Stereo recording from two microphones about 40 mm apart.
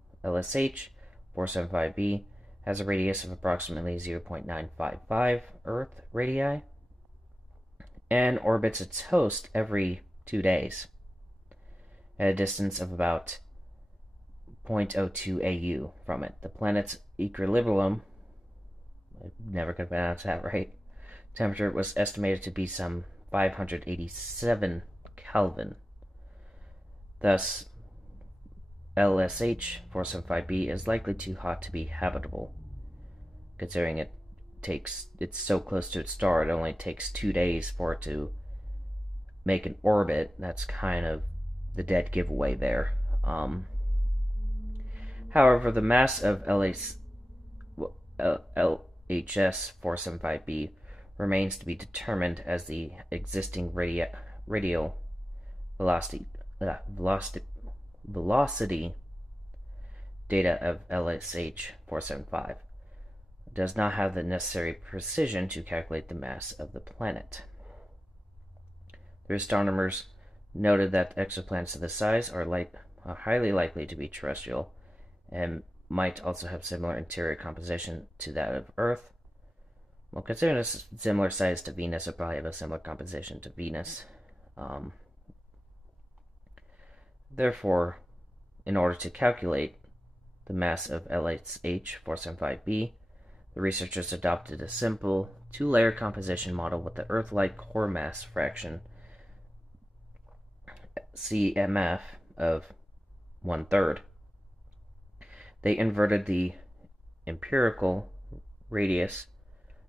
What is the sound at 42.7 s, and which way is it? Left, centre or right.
Speech, right.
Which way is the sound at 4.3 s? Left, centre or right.
Right.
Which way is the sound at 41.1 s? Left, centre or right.
Right.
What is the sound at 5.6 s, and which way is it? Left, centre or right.
Speech, right.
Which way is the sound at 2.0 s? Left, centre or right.
Right.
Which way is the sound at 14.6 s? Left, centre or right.
Right.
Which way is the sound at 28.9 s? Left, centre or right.
Right.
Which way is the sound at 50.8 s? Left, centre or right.
Right.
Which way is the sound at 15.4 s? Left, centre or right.
Right.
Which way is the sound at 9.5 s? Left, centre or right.
Right.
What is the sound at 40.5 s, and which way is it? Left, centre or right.
Speech, centre.